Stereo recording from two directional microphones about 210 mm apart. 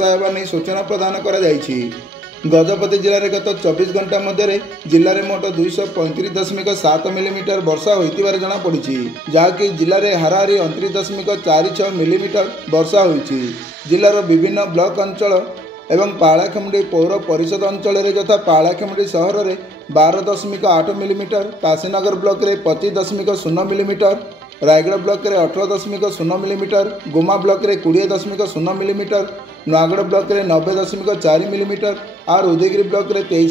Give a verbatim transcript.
नहीं सूचना प्रदान करा गजपति जिले में गत चौबीस घंटा मध्य जिले में मोट दुईश पैंतीस दशमिक सात मिलीमीटर वर्षा होइतिबार जଣା पड़ी जहाँकि जिले में हाराहारी अंतरीस दशमिक चार छः मिलीमीटर वर्षा होइछि। जिलार विभिन्न ब्लॉक अंचल एवं पालाखेमुंडी पौर परिषद अंचल यथा पालाखेमुंडी सहर में बारह दशमिक आठ मिलीमीटर, काशीनगर ब्लॉक रे पच्चीस दशमिक शून्य मिलीमीटर, रायगढ़ ब्लॉक रे अठारह दशमिक शून्य मिलीमीटर, गुमा ब्लॉक रे बीस दशमिक शून्य मिलीमीटर, नयागढ़ ब्लॉक रे नब्बे दशमिक चार मिलीमीटर और उदयगिरी ब्लॉक रे तेईस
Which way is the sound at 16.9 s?
25° right (ahead or behind).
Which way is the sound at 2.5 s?
30° right (ahead or behind).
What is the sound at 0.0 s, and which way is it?
Speech, 35° right (ahead or behind).